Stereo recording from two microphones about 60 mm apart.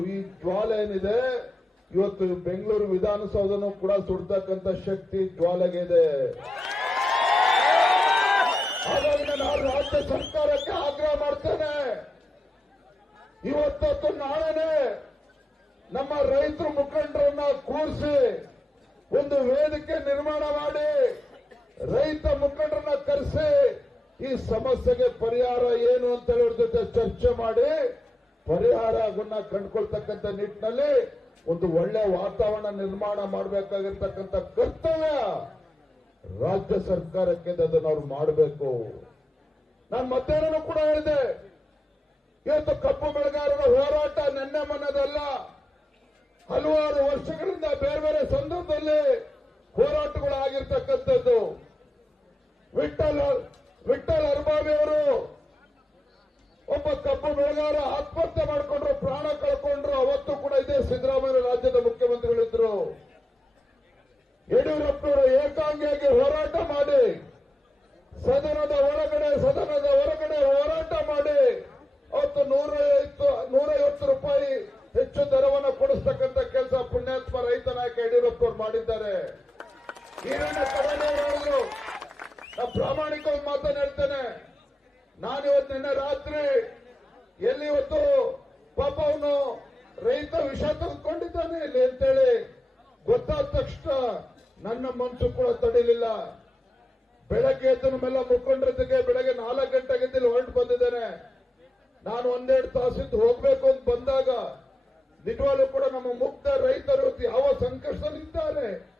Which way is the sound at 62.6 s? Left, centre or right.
Centre.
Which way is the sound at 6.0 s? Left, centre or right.
Centre.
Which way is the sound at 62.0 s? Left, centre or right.
Left.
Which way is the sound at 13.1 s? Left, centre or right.
Centre.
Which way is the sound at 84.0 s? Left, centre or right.
Centre.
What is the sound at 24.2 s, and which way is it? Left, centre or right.
A man's voice, centre.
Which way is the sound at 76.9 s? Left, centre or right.
Centre.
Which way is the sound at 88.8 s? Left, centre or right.
Centre.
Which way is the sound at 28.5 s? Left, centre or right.
Centre.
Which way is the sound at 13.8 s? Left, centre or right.
Centre.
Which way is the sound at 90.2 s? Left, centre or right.
Centre.